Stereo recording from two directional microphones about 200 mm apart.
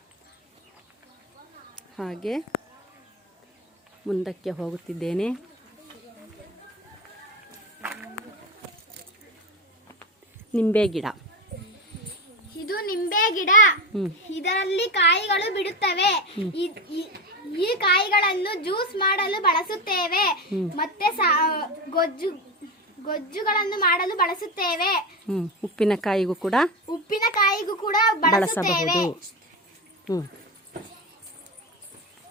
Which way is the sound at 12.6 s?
45° left (ahead or behind).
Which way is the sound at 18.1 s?
50° left (ahead or behind).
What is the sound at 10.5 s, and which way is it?
Speech, 5° left (ahead or behind).